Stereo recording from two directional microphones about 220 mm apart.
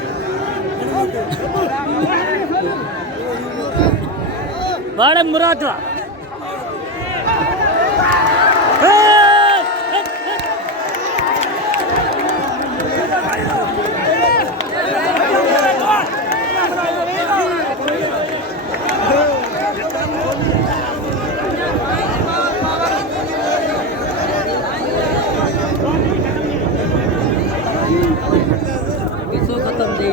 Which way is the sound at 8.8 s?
15° right (ahead or behind).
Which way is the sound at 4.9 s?
20° right (ahead or behind).